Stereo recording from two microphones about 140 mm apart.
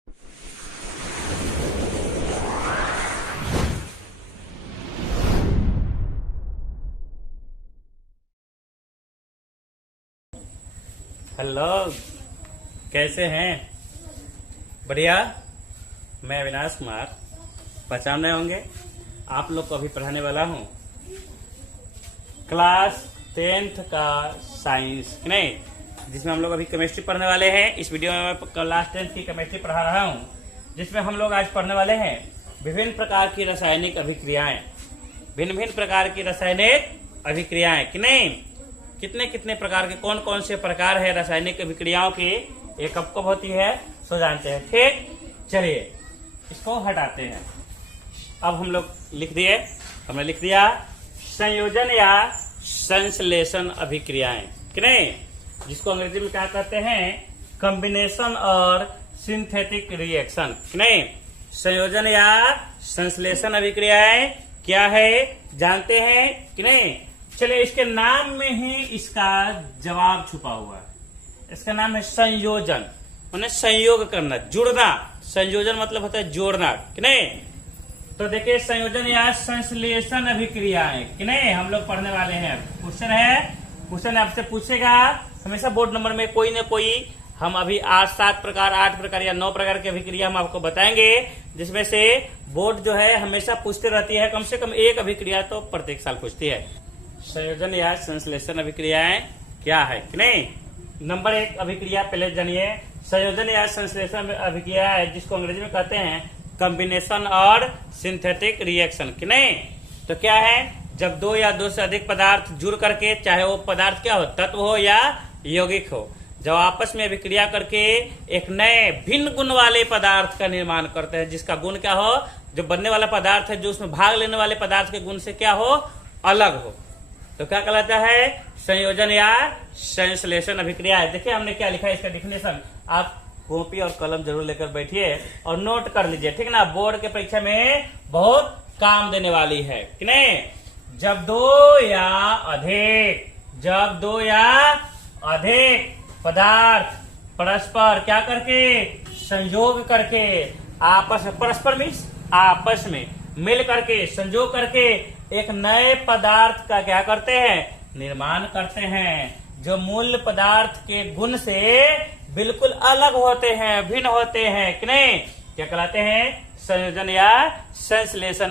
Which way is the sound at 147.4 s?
Centre (ahead or behind).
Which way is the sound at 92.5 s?
20° left (ahead or behind).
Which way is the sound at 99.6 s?
15° right (ahead or behind).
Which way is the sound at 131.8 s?
20° left (ahead or behind).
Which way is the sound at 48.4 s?
20° left (ahead or behind).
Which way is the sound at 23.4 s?
30° left (ahead or behind).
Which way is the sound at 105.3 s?
15° left (ahead or behind).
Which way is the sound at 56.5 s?
5° right (ahead or behind).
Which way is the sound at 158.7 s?
15° left (ahead or behind).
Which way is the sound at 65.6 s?
20° left (ahead or behind).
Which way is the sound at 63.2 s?
15° right (ahead or behind).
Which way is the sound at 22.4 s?
15° left (ahead or behind).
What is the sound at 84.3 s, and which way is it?
A man's voice, 20° left (ahead or behind).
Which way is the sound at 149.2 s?
25° left (ahead or behind).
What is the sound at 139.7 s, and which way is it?
A man's voice, 60° left (ahead or behind).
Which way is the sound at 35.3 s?
Centre (ahead or behind).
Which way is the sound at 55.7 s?
35° right (ahead or behind).